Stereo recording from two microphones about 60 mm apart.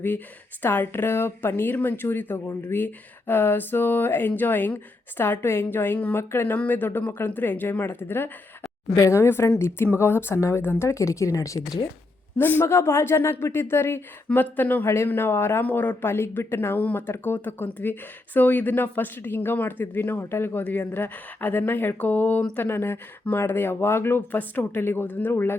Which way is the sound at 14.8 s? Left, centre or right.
Left.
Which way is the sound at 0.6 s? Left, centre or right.
Left.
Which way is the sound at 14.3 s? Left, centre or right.
Left.